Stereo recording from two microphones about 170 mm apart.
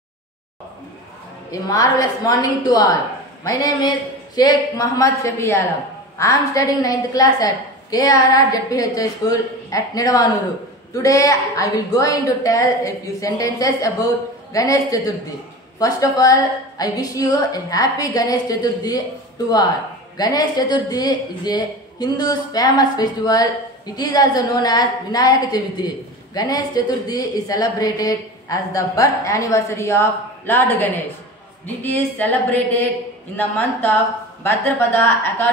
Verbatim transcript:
A marvelous morning to all. My name is Sheikh Muhammad Shafi Alam. I am studying ninth class at K R R Z P H I School at Nidavanuru. Today I will going to tell a few sentences about Ganesh Chaturthi. First of all, I wish you a happy Ganesh Chaturthi to all. Ganesh Chaturthi is a Hindu's famous festival. It is also known as Vinayak Chavithi. Ganesh Chaturthi is celebrated as the birth anniversary of Lord Ganesh. It is celebrated in the month of Bhadrapada according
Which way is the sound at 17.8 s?
20° left (ahead or behind).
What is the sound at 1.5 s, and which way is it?
A woman's voice, 20° left (ahead or behind).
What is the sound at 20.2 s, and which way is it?
A woman's voice, 20° left (ahead or behind).